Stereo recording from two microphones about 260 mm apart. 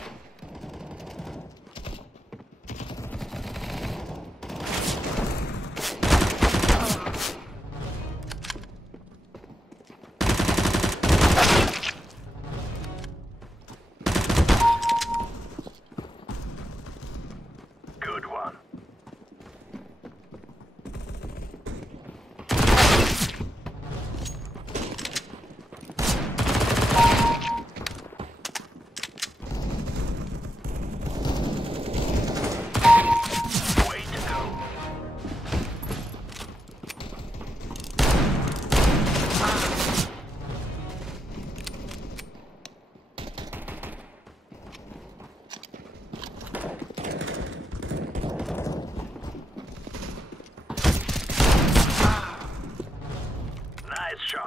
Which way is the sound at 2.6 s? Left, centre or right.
Left.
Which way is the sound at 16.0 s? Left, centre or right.
Centre.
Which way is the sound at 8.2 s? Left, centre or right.
Centre.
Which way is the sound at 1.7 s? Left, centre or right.
Centre.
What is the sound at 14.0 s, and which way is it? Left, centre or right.
Machine gun, centre.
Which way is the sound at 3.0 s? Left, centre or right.
Centre.